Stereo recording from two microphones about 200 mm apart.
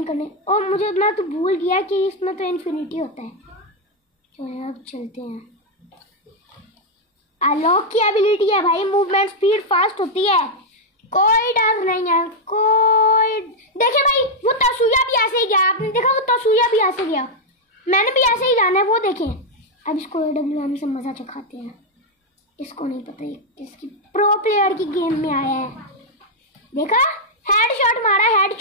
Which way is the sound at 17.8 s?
40° left (ahead or behind).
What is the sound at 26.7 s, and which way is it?
A child's voice, 40° left (ahead or behind).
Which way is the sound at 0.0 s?
35° left (ahead or behind).